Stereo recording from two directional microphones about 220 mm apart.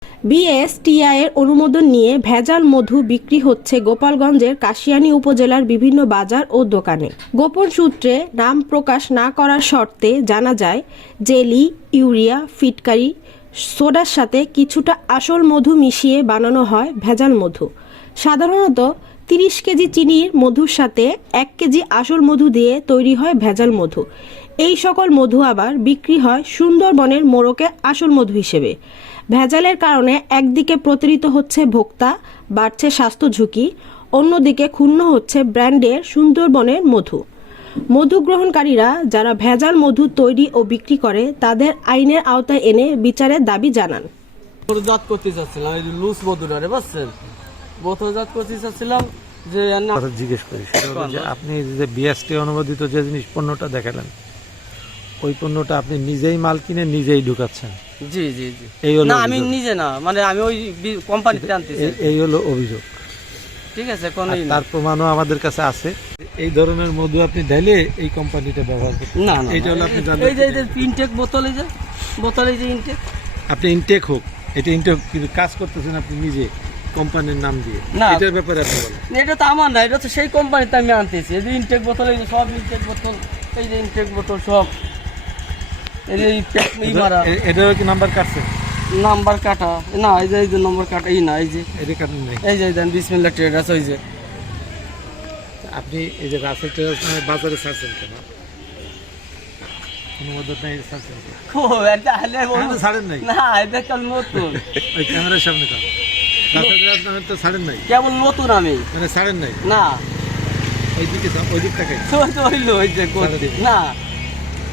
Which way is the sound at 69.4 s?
55° right (ahead or behind).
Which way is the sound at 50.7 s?
30° left (ahead or behind).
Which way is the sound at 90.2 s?
30° right (ahead or behind).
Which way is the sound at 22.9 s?
30° left (ahead or behind).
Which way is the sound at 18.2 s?
20° left (ahead or behind).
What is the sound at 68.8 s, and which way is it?
Speech, 40° right (ahead or behind).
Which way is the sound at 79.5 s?
30° right (ahead or behind).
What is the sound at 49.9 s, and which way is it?
Speech, 10° left (ahead or behind).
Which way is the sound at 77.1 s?
50° right (ahead or behind).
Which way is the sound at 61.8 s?
15° left (ahead or behind).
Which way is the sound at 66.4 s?
55° right (ahead or behind).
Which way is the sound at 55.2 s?
15° left (ahead or behind).